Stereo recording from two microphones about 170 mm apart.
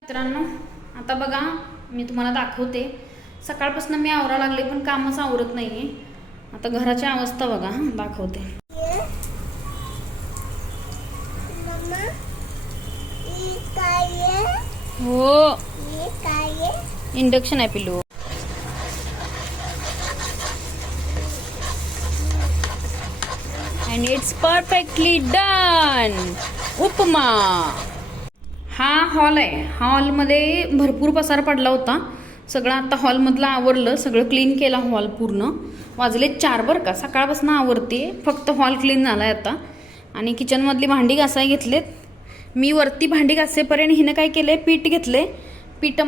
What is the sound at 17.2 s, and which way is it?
A woman's voice, 5° left (ahead or behind).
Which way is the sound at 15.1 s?
5° right (ahead or behind).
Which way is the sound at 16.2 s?
55° left (ahead or behind).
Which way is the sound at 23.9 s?
10° left (ahead or behind).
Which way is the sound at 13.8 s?
65° left (ahead or behind).